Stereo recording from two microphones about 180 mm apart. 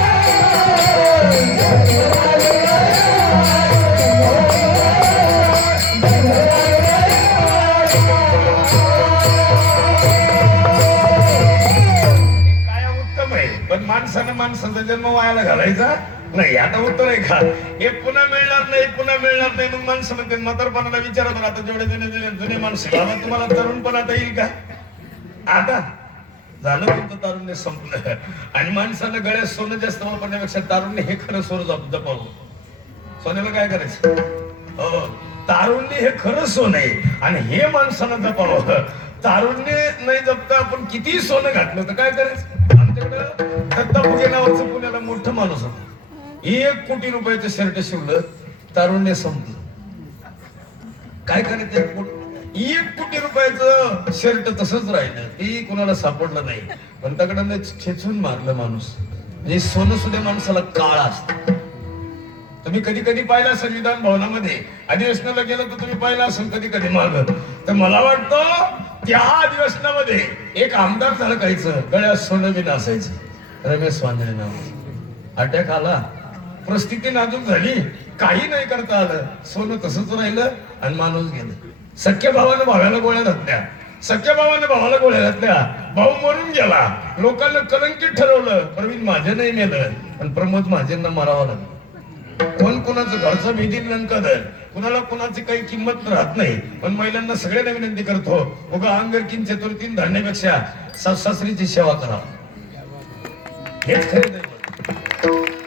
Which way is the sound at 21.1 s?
60° right (ahead or behind).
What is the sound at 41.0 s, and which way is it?
A man's voice, 60° right (ahead or behind).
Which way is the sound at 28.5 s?
60° right (ahead or behind).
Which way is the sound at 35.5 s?
60° right (ahead or behind).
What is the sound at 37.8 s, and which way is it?
A man's voice, 65° right (ahead or behind).